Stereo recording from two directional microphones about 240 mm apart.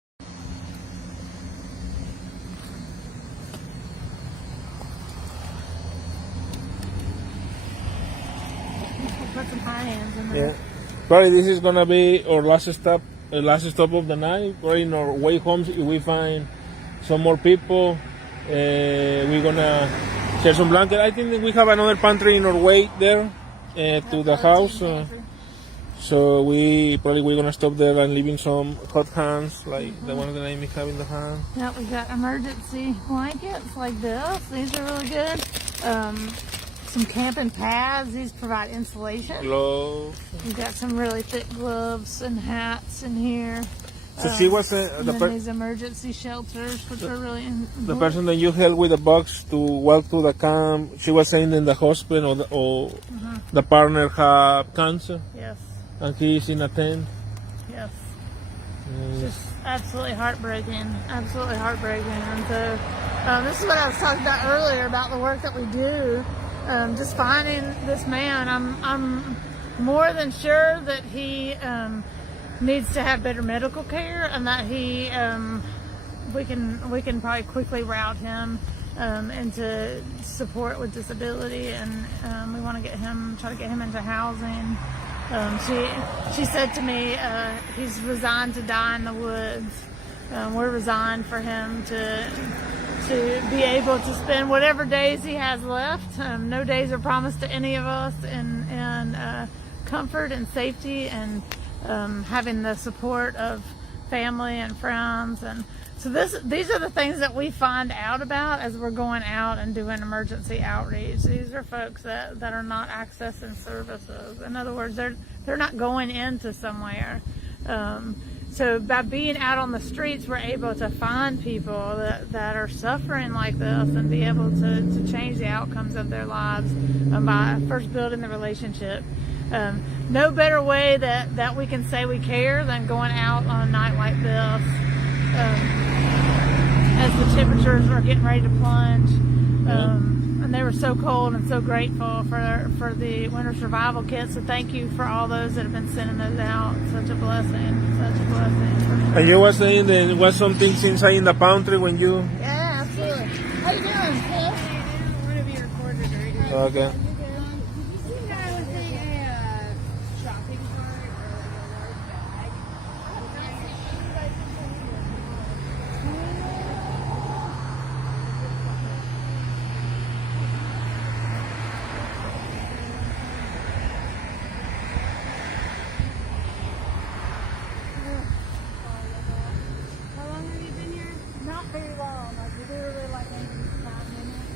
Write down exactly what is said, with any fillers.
Put some high hands in there. Yeah. Probably this is gonna be our last stop, uh, last stop of the night. Probably in our way home, if we find some more people, uh, we're gonna share some blankets. I think we have another pantry in our way there uh, to the house. Uh, so we probably we're gonna stop there and leaving some hot hands, like mm-hmm. the one that I have in the hand. Yeah, we got emergency blankets like this. These are really good. Um, Some camping pads. These provide insulation. Gloves. We've got some really thick gloves and hats in here. So um, she was uh, the and these emergency shelters, which the, are really important. The person that you helped with the box to walk to the camp, she was saying in the husband or the, or uh-huh. the partner had cancer. Yes. And he's in a tent. Yes. Yes. Just absolutely heartbreaking. Absolutely heartbreaking. And so um, this is what I was talking about earlier about the work that we do. Um, just finding this man, I'm I'm more than sure that he um, needs to have better medical care, and that he um, we can we can probably quickly route him um, into support with disability, and um, we want to get him try to get him into housing. Um, she she said to me uh, he's resigned to die in the woods. Um, we're resigned for him to. to be able to spend whatever days he has left. Um, no days are promised to any of us, in, in uh, comfort and safety, and um, having the support of family and friends. And so this, these are the things that we find out about as we're going out and doing emergency outreach. These are folks that, that are not accessing services. In other words, they're, they're not going into somewhere. Um, So by being out on the streets, we're able to find people that, that are suffering like this and be able to, to change the outcomes of their lives um, by first building the relationship. Um, no better way that, that we can say we care than going out on a night like this um, as the temperatures are getting ready to plunge. Um, and they were so cold and so grateful for, for the winter survival kits. So thank you for all those that have been sending those out. Such a blessing, such a blessing. And you were saying there was some things inside in the pantry when you... Yeah, absolutely. How you doing, Phil? I want to be recorded right now. Okay. Did you see that I was in a uh, shopping cart or like a large bag? How long have you been here? Not very long. Like, we literally like maybe five minutes.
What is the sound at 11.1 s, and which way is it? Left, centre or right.
Speech, centre.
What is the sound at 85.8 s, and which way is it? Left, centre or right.
Speech, centre.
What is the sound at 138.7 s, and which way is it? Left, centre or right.
Vehicle, centre.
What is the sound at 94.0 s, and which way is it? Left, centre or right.
A woman's voice, centre.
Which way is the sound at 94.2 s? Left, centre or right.
Centre.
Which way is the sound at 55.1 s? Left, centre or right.
Right.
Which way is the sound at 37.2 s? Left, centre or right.
Centre.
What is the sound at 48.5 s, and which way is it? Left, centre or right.
Speech, centre.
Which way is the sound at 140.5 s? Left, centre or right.
Centre.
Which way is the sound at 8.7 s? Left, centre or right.
Right.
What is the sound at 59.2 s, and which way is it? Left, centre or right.
Speech, centre.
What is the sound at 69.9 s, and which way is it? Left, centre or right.
Speech, centre.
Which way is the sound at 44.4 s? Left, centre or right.
Centre.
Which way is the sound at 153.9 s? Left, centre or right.
Centre.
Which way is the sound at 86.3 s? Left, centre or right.
Right.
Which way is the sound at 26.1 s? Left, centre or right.
Right.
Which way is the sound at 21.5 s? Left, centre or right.
Centre.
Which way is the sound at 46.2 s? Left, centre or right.
Centre.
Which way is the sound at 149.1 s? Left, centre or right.
Centre.